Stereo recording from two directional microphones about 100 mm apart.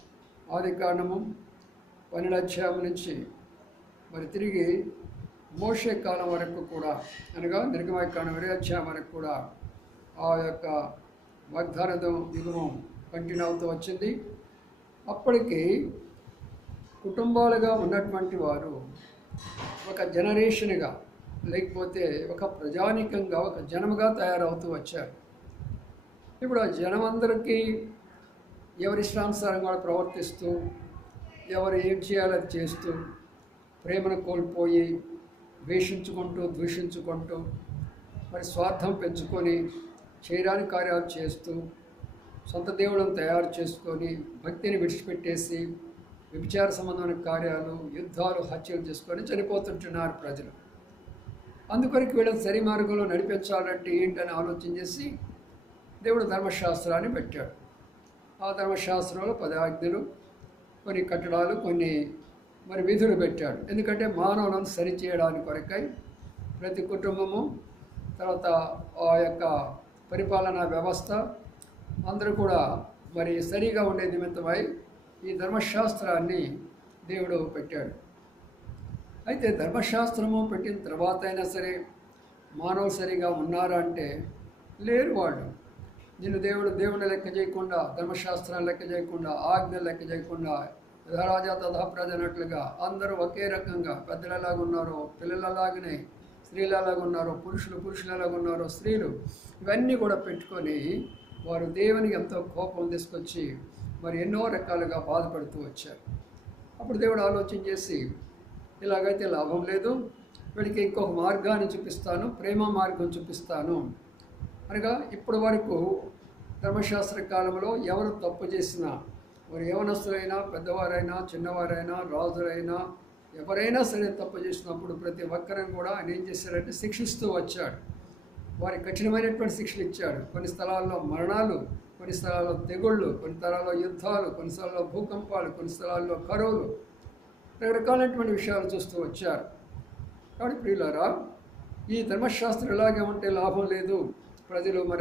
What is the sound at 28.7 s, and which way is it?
Speech, 15° right (ahead or behind).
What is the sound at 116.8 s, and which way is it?
Speech, 15° right (ahead or behind).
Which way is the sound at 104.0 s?
15° right (ahead or behind).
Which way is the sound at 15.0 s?
10° right (ahead or behind).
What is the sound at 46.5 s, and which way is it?
A man's voice, 15° right (ahead or behind).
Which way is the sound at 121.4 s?
15° right (ahead or behind).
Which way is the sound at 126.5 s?
20° right (ahead or behind).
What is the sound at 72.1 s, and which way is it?
A man's voice, 20° right (ahead or behind).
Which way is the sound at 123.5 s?
10° right (ahead or behind).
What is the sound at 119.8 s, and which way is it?
Speech, 15° right (ahead or behind).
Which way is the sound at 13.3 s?
15° right (ahead or behind).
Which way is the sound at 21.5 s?
15° right (ahead or behind).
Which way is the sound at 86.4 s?
15° right (ahead or behind).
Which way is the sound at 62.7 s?
15° right (ahead or behind).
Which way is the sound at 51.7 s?
10° right (ahead or behind).